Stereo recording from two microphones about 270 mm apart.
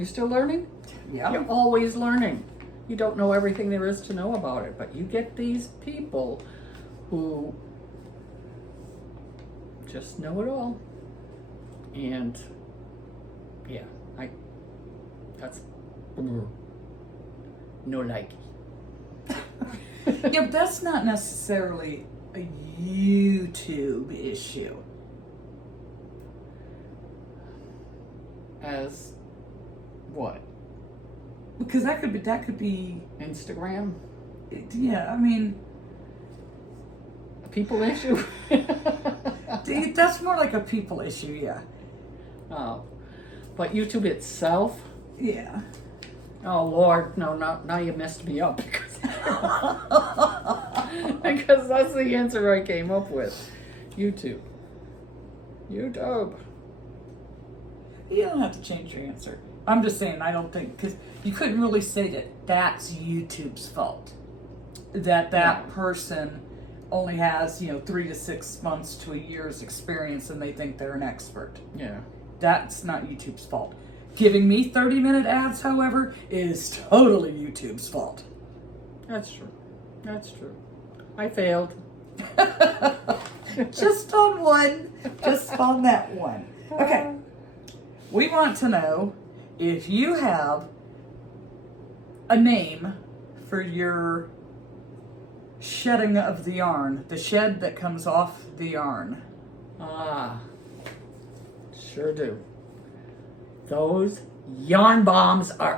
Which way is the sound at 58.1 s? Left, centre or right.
Centre.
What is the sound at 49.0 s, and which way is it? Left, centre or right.
Snicker, centre.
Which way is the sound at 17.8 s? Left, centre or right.
Centre.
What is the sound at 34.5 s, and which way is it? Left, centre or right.
Speech, centre.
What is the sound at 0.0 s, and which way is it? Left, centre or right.
Speech, centre.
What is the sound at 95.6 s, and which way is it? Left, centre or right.
Speech, centre.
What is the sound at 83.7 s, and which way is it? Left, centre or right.
Speech, centre.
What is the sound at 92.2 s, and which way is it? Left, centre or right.
Speech, centre.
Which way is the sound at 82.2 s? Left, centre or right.
Centre.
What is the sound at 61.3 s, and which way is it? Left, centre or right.
A woman's voice, centre.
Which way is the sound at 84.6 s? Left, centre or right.
Centre.